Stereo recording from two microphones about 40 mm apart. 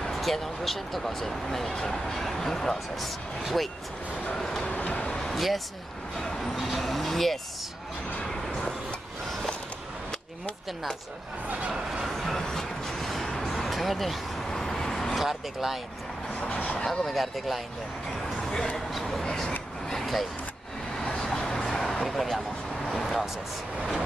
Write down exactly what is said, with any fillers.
Ti chiedono duecento cose, come in process. Wait. Yes. Yes. Remove the nozzle. Card, card client. Ma come card client? Ok. Riproviamo. In process.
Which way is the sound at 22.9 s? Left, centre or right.
Centre.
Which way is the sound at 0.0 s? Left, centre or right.
Centre.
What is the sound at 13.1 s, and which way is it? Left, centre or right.
Music, centre.